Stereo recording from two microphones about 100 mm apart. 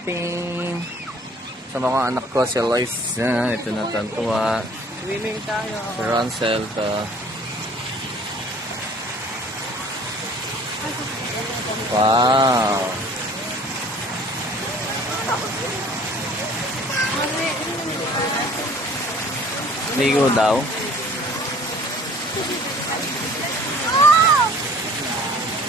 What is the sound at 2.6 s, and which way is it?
Mantra, 40° right (ahead or behind).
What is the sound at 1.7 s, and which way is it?
Speech, 10° right (ahead or behind).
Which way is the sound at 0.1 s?
30° right (ahead or behind).